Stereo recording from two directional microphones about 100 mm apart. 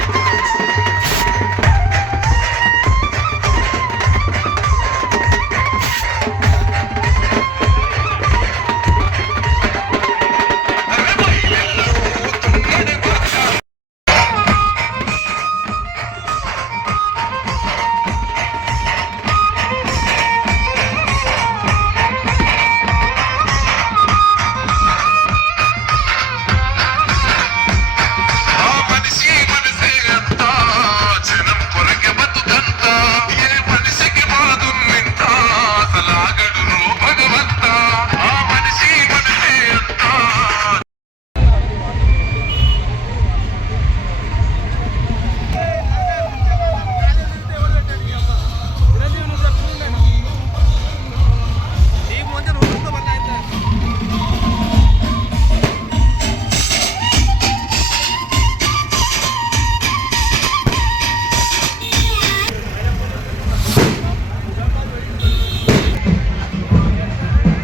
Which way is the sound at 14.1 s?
40° left (ahead or behind).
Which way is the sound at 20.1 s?
40° left (ahead or behind).